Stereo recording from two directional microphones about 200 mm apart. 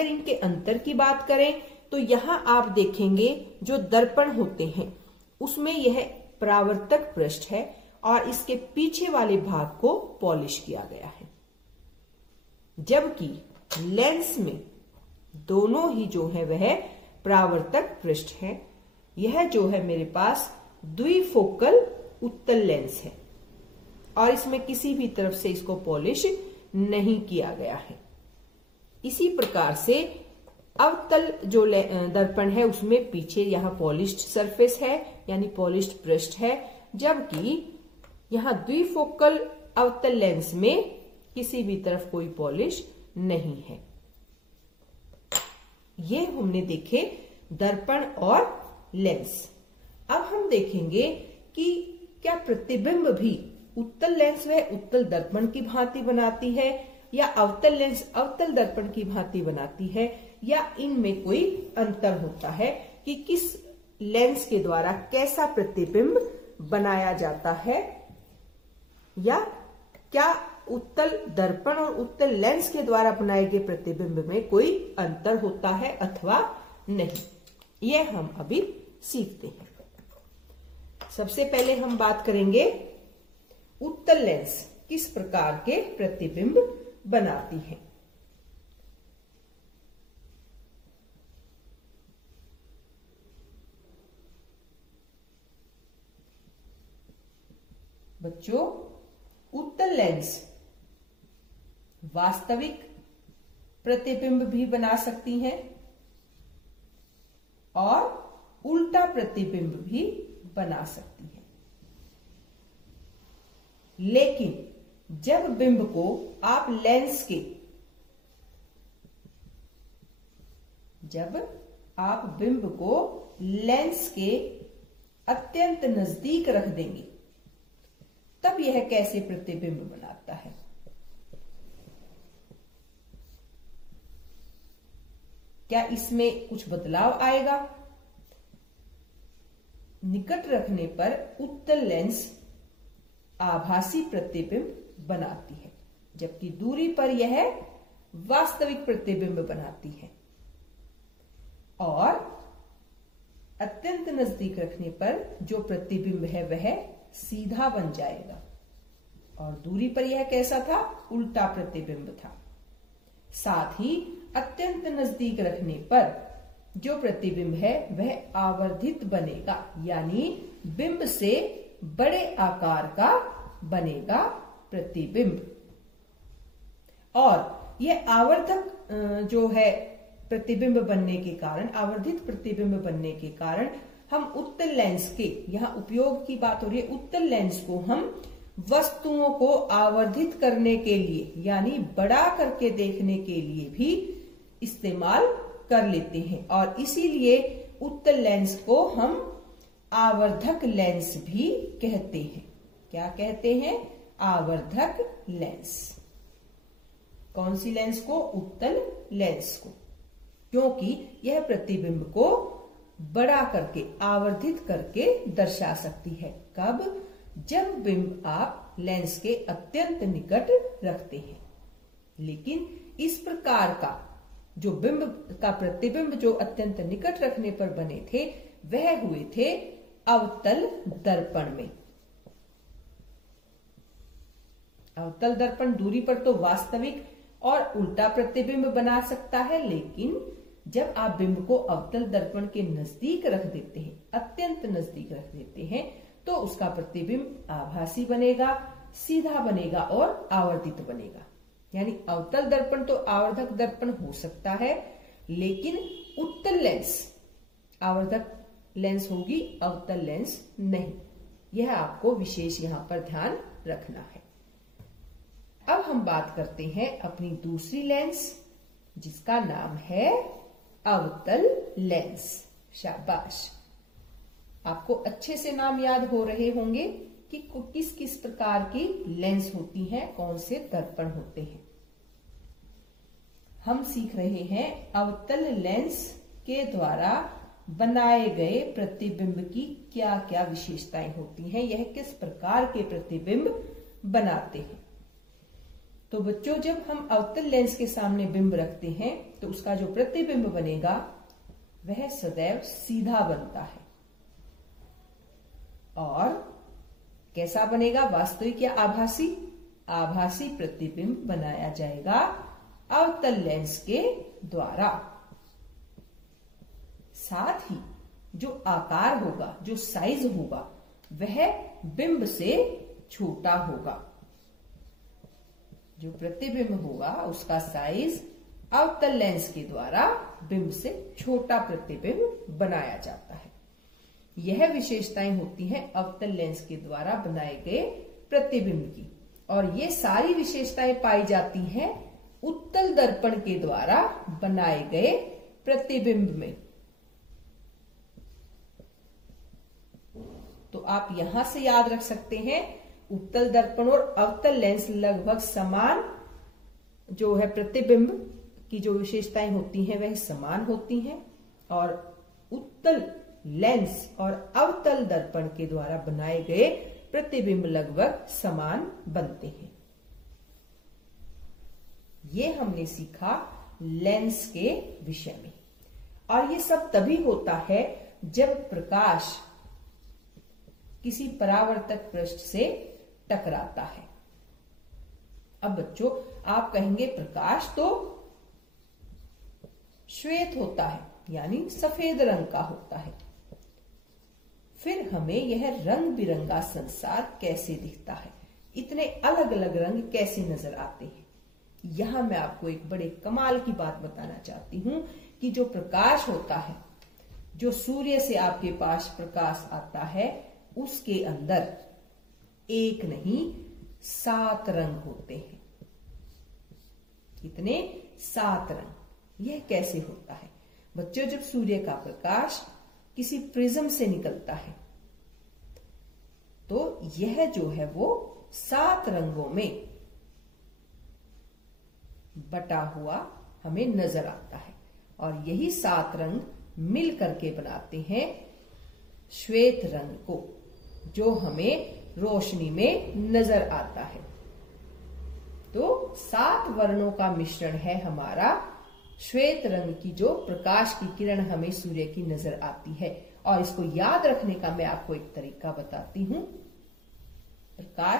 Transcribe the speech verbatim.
इनके अंतर की बात करें तो यहाँ आप देखेंगे जो दर्पण होते हैं उसमें यह परावर्तक पृष्ठ है और इसके पीछे वाले भाग को पॉलिश किया गया है, जबकि लेंस में दोनों ही जो है वह परावर्तक पृष्ठ है। यह जो है मेरे पास द्विफोकल उत्तल लेंस है और इसमें किसी भी तरफ से इसको पॉलिश नहीं किया गया है। इसी प्रकार से अवतल जो दर्पण है उसमें पीछे यहाँ पॉलिश्ड सरफेस है यानी पॉलिश्ड पृष्ठ है, जबकि यहाँ द्विफोकल अवतल लेंस में किसी भी तरफ कोई पॉलिश नहीं है। ये हमने देखे दर्पण और लेंस। अब हम देखेंगे कि क्या प्रतिबिंब भी उत्तल लेंस व उत्तल दर्पण की भांति बनाती है या अवतल लेंस अवतल दर्पण की भांति बनाती है, या इनमें कोई अंतर होता है कि किस लेंस के द्वारा कैसा प्रतिबिंब बनाया जाता है, या क्या उत्तल दर्पण और उत्तल लेंस के द्वारा बनाए गए प्रतिबिंब में कोई अंतर होता है अथवा नहीं। यह हम अभी सीखते हैं। सबसे पहले हम बात करेंगे उत्तल लेंस किस प्रकार के प्रतिबिंब बनाती है। बच्चों, उत्तल लेंस वास्तविक प्रतिबिंब भी बना सकती हैं और उल्टा प्रतिबिंब भी बना सकती है, लेकिन जब बिंब को आप लेंस के जब आप बिंब को लेंस के अत्यंत नजदीक रख देंगे तब यह कैसे प्रतिबिंब बनाता है। क्या इसमें कुछ बदलाव आएगा? निकट रखने पर उत्तल लेंस आभासी प्रतिबिंब बनाती है, जबकि दूरी पर यह वास्तविक प्रतिबिंब बनाती है, और अत्यंत नजदीक रखने पर जो प्रतिबिंब है वह सीधा बन जाएगा और दूरी पर यह कैसा था? उल्टा प्रतिबिंब था। साथ ही अत्यंत नजदीक रखने पर जो प्रतिबिंब है वह आवर्धित बनेगा, यानी बिंब से बड़े आकार का बनेगा प्रतिबिंब, और यह आवर्धक जो है प्रतिबिंब बनने के कारण, आवर्धित प्रतिबिंब बनने के कारण हम उत्तल लेंस के, यहाँ उपयोग की बात हो रही है, उत्तल लेंस को हम वस्तुओं को आवर्धित करने के लिए यानी बड़ा करके देखने के लिए भी इस्तेमाल कर लेते हैं, और इसीलिए उत्तल लेंस को हम आवर्धक लेंस भी कहते हैं। क्या कहते हैं? आवर्धक लेंस। कौन सी लेंस को? उत्तल लेंस को, क्योंकि यह प्रतिबिंब को बड़ा करके, आवर्धित करके दर्शा सकती है। कब? जब बिंब आप लेंस के अत्यंत निकट रखते हैं। लेकिन इस प्रकार का जो बिंब का प्रतिबिंब जो अत्यंत निकट रखने पर बने थे वह हुए थे अवतल दर्पण में। अवतल दर्पण दूरी पर तो वास्तविक और उल्टा प्रतिबिंब बना सकता है, लेकिन जब आप बिंब को अवतल दर्पण के नजदीक रख देते हैं, अत्यंत नजदीक रख देते हैं, तो उसका प्रतिबिंब आभासी बनेगा, सीधा बनेगा और आवर्धित बनेगा। यानी अवतल दर्पण तो आवर्धक दर्पण हो सकता है, लेकिन उत्तल लेंस आवर्धक लेंस होगी, अवतल लेंस नहीं। यह आपको विशेष यहां पर ध्यान रखना है। अब हम बात करते हैं अपनी दूसरी लेंस, जिसका नाम है अवतल लेंस। शाबाश, आपको अच्छे से नाम याद हो रहे होंगे कि किस किस प्रकार की लेंस होती हैं, कौन से दर्पण होते हैं। हम सीख रहे हैं अवतल लेंस के द्वारा बनाए गए प्रतिबिंब की क्या क्या विशेषताएं होती हैं, यह किस प्रकार के प्रतिबिंब बनाते हैं। तो बच्चों, जब हम अवतल लेंस के सामने बिंब रखते हैं तो उसका जो प्रतिबिंब बनेगा वह सदैव सीधा बनता है। और कैसा बनेगा, वास्तविक या आभासी? आभासी प्रतिबिंब बनाया जाएगा अवतल लेंस के द्वारा। साथ ही जो आकार होगा, जो साइज होगा, वह बिंब से छोटा होगा। जो प्रतिबिंब होगा उसका साइज अवतल लेंस के द्वारा बिंब से छोटा प्रतिबिंब बनाया जाता है। यह विशेषताएं होती हैं अवतल लेंस के द्वारा बनाए गए प्रतिबिंब की, और ये सारी विशेषताएं पाई जाती हैं उत्तल दर्पण के द्वारा बनाए गए प्रतिबिंब में। तो आप यहां से याद रख सकते हैं, उत्तल दर्पण और अवतल लेंस लगभग समान जो है प्रतिबिंब की जो विशेषताएं होती हैं वह समान होती हैं, और उत्तल लेंस और अवतल दर्पण के द्वारा बनाए गए प्रतिबिंब लगभग समान बनते हैं। ये हमने सीखा लेंस के विषय में। और ये सब तभी होता है जब प्रकाश किसी परावर्तक पृष्ठ से टकराता है। अब बच्चों, आप कहेंगे प्रकाश तो श्वेत होता है, यानी सफेद रंग का होता है, फिर हमें यह रंग बिरंगा संसार कैसे दिखता है, इतने अलग अलग रंग कैसे नजर आते हैं। यहां मैं आपको एक बड़े कमाल की बात बताना चाहती हूं कि जो प्रकाश होता है, जो सूर्य से आपके पास प्रकाश आता है, उसके अंदर एक नहीं सात रंग होते हैं। कितने? सात रंग। यह कैसे होता है बच्चों? जब सूर्य का प्रकाश किसी प्रिज्म से निकलता है तो यह जो है वो सात रंगों में बटा हुआ हमें नजर आता है, और यही सात रंग मिल करके बनाते हैं श्वेत रंग को, जो हमें रोशनी में नजर आता है। तो सात वर्णों का मिश्रण है हमारा श्वेत रंग की जो प्रकाश की किरण हमें सूर्य की नजर आती है। और इसको याद रखने का मैं आपको एक तरीका बताती हूं। प्रकाश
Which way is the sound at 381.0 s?
50° left (ahead or behind).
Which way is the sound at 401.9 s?
45° left (ahead or behind).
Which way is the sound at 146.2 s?
50° left (ahead or behind).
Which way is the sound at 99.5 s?
45° left (ahead or behind).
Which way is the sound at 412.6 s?
45° left (ahead or behind).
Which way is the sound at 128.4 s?
50° left (ahead or behind).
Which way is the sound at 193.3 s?
50° left (ahead or behind).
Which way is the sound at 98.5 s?
45° left (ahead or behind).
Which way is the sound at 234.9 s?
45° left (ahead or behind).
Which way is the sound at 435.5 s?
40° left (ahead or behind).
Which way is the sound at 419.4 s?
45° left (ahead or behind).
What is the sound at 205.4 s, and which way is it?
A woman's voice, 50° left (ahead or behind).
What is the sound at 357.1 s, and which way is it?
A woman's voice, 40° left (ahead or behind).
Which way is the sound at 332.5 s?
45° left (ahead or behind).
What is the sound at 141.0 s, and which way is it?
A woman's voice, 50° left (ahead or behind).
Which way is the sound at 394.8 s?
50° left (ahead or behind).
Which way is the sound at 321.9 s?
50° left (ahead or behind).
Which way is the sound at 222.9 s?
45° left (ahead or behind).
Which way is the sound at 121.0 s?
50° left (ahead or behind).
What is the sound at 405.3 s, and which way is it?
A woman's voice, 45° left (ahead or behind).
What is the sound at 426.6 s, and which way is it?
A woman's voice, 45° left (ahead or behind).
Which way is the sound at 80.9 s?
30° left (ahead or behind).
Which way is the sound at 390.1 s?
50° left (ahead or behind).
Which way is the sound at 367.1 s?
40° left (ahead or behind).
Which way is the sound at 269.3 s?
45° left (ahead or behind).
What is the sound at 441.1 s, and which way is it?
Speech, 45° left (ahead or behind).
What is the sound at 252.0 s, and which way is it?
Speech, 45° left (ahead or behind).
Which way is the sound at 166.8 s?
45° left (ahead or behind).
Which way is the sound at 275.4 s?
45° left (ahead or behind).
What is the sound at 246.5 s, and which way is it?
Speech, 45° left (ahead or behind).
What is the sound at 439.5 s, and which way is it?
Speech, 45° left (ahead or behind).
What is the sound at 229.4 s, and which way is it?
Speech, 50° left (ahead or behind).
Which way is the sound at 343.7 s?
50° left (ahead or behind).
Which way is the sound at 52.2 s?
40° left (ahead or behind).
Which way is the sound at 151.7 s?
50° left (ahead or behind).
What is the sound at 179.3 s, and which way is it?
A woman's voice, 45° left (ahead or behind).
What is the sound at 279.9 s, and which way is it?
A woman's voice, 50° left (ahead or behind).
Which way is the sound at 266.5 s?
45° left (ahead or behind).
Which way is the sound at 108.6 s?
50° left (ahead or behind).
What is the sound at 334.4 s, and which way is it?
A woman's voice, 45° left (ahead or behind).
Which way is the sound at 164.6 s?
50° left (ahead or behind).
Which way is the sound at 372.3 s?
50° left (ahead or behind).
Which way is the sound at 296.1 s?
50° left (ahead or behind).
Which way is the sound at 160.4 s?
50° left (ahead or behind).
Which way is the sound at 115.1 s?
50° left (ahead or behind).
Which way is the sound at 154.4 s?
50° left (ahead or behind).